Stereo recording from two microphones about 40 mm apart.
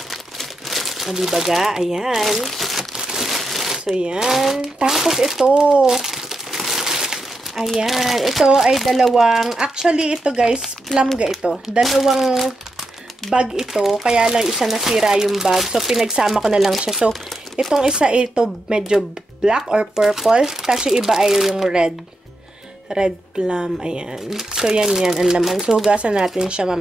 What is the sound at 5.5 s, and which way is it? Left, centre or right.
Speech, right.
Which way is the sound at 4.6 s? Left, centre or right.
Centre.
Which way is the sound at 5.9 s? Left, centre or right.
Centre.